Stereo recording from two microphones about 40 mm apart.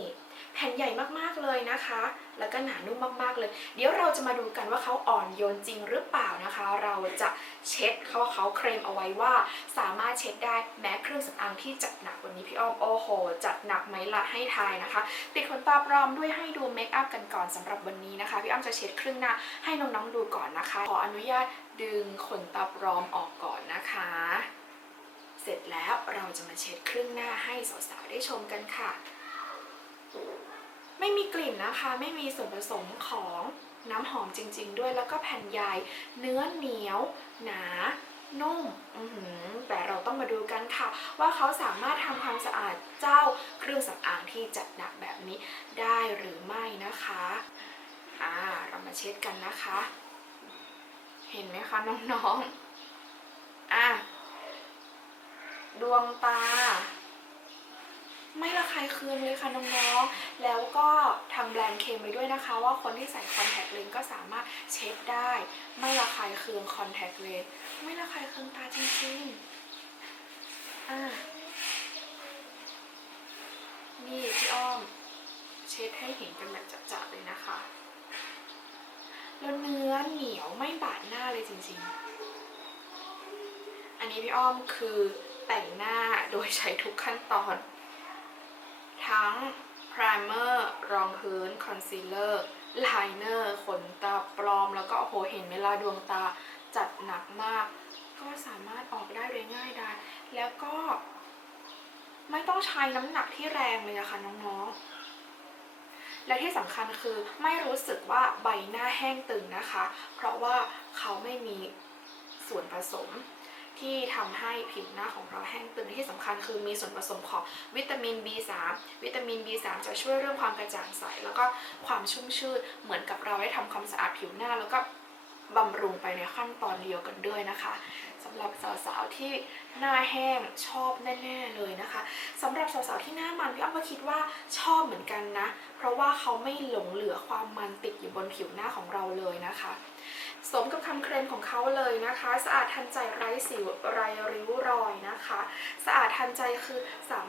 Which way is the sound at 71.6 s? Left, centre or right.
Left.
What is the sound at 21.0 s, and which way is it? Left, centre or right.
Speech, centre.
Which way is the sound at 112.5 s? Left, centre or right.
Left.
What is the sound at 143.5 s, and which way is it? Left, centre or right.
Speech, left.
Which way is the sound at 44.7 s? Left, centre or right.
Centre.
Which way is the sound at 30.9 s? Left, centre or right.
Centre.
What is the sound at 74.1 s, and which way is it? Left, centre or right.
Speech, left.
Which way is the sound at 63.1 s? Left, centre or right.
Left.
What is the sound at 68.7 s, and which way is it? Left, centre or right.
Speech, left.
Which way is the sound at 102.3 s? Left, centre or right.
Centre.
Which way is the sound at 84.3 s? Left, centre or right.
Left.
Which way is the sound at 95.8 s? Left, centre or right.
Left.